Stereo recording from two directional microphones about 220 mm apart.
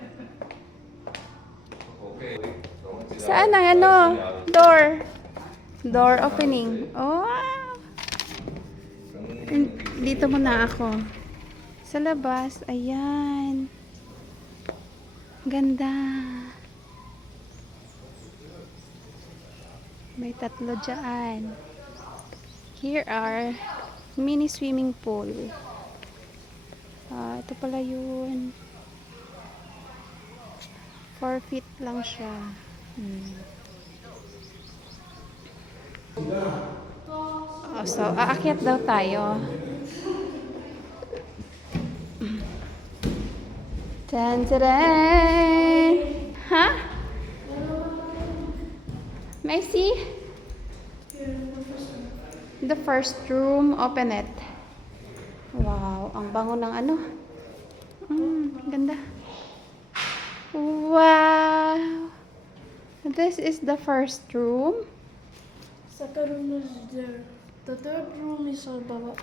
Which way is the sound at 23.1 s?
Centre (ahead or behind).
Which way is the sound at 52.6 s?
Centre (ahead or behind).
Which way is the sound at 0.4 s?
45° left (ahead or behind).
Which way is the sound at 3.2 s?
Centre (ahead or behind).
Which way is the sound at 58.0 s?
5° right (ahead or behind).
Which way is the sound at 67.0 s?
10° right (ahead or behind).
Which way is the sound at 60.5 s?
Centre (ahead or behind).